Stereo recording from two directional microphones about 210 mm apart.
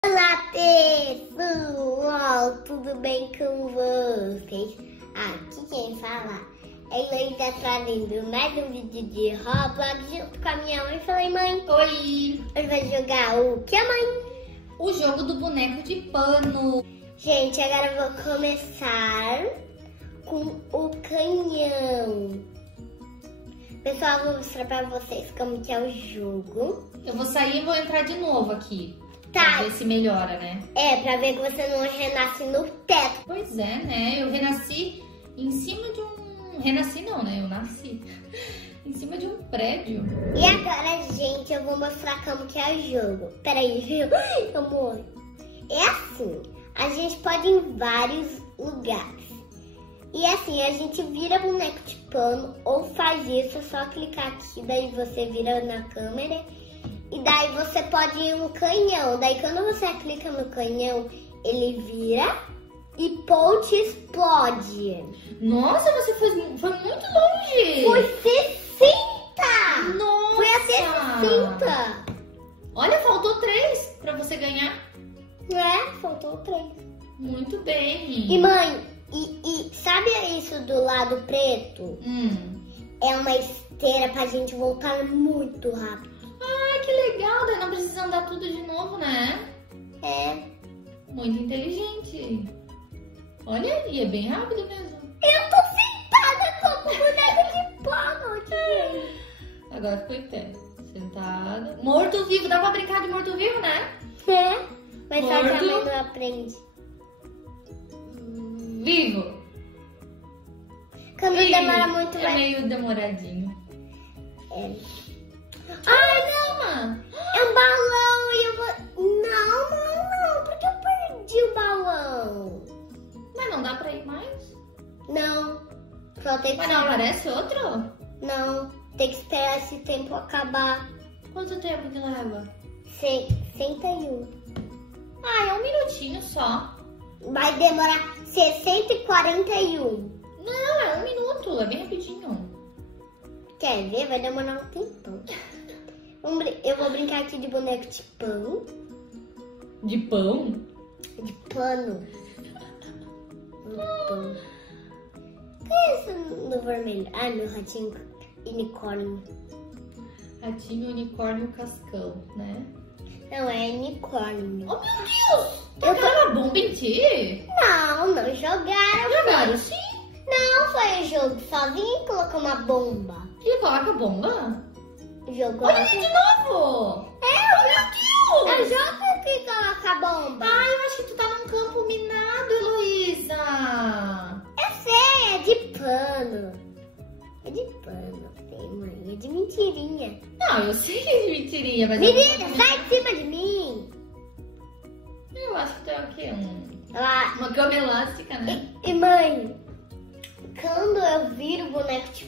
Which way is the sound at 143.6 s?
10° left (ahead or behind).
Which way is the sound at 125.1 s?
15° left (ahead or behind).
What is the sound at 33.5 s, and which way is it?
A woman's voice, 25° right (ahead or behind).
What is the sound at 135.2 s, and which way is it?
Music, 10° right (ahead or behind).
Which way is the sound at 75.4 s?
10° left (ahead or behind).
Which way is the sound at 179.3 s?
10° left (ahead or behind).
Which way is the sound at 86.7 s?
20° right (ahead or behind).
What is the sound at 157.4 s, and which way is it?
A child's voice, 10° left (ahead or behind).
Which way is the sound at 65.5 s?
20° right (ahead or behind).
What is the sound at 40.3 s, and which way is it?
A woman's voice, 10° left (ahead or behind).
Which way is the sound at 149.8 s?
20° right (ahead or behind).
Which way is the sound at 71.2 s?
10° left (ahead or behind).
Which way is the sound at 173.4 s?
20° right (ahead or behind).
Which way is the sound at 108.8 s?
25° right (ahead or behind).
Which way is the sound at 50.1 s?
10° left (ahead or behind).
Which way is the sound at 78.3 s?
10° left (ahead or behind).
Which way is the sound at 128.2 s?
10° left (ahead or behind).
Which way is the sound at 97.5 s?
10° left (ahead or behind).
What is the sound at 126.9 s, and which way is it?
A woman's voice, 20° right (ahead or behind).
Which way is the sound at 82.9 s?
10° left (ahead or behind).